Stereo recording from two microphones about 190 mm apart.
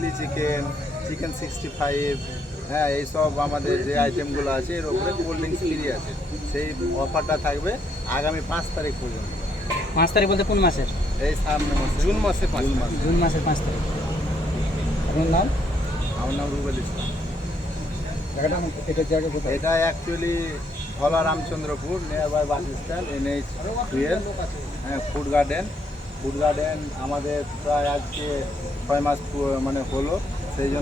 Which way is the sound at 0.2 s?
15° left (ahead or behind).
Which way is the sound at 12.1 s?
5° left (ahead or behind).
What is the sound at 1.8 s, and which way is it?
Speech, 15° left (ahead or behind).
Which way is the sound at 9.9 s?
55° left (ahead or behind).